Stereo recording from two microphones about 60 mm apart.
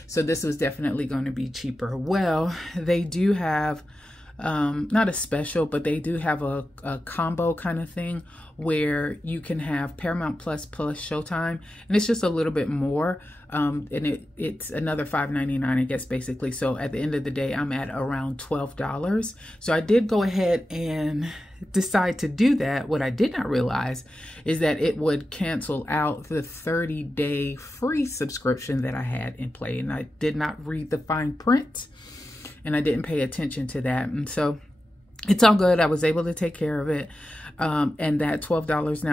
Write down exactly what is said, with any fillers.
So this was definitely going to be cheaper. Well, they do have, um, not a special, but they do have a, a combo kind of thing where you can have Paramount Plus plus Showtime, and it's just a little bit more. Um, and it, it's another five ninety-nine, I guess, basically. So at the end of the day, I'm at around twelve dollars. So I did go ahead and decide to do that. What I did not realize is that it would cancel out the thirty day free subscription that I had in play. And I did not read the fine print, and I didn't pay attention to that. And so it's all good. I was able to take care of it. Um, and that twelve dollars now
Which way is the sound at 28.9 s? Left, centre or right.
Left.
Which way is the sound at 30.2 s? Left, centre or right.
Centre.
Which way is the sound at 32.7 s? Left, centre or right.
Left.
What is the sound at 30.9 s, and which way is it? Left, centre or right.
Speech, left.